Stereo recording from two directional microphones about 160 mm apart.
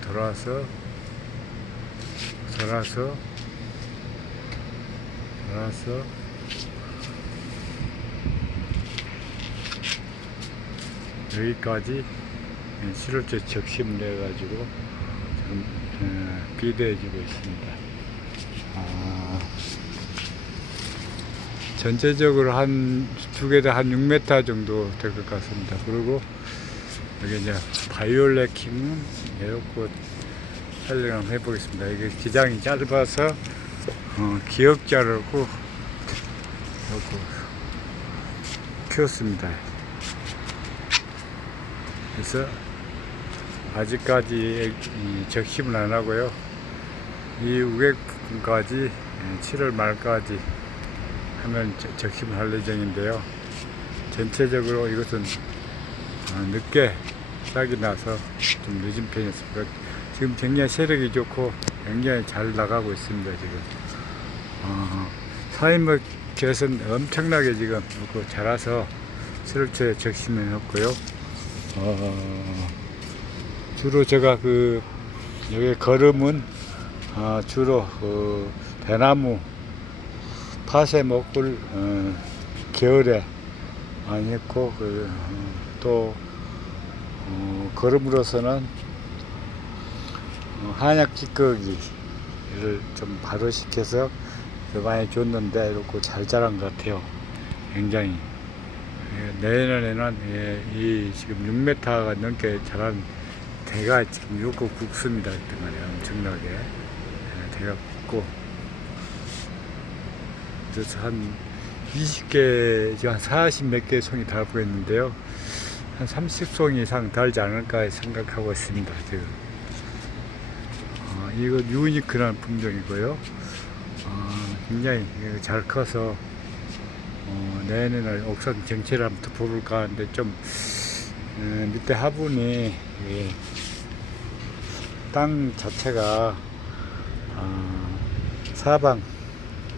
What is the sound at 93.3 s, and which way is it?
Speech, 25° right (ahead or behind).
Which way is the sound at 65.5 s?
20° right (ahead or behind).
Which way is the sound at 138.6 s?
15° right (ahead or behind).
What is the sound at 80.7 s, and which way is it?
Speech, 5° right (ahead or behind).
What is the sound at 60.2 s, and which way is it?
Speech, 15° right (ahead or behind).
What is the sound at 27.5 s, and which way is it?
Speech, centre (ahead or behind).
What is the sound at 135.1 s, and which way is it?
Speech, 10° right (ahead or behind).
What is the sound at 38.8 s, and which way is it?
Speech, 20° right (ahead or behind).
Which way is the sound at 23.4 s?
5° right (ahead or behind).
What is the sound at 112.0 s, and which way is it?
Speech, 5° right (ahead or behind).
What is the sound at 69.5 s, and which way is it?
Speech, 20° right (ahead or behind).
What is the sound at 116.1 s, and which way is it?
Speech, 10° right (ahead or behind).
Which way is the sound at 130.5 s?
15° right (ahead or behind).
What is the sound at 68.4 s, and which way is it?
Speech, centre (ahead or behind).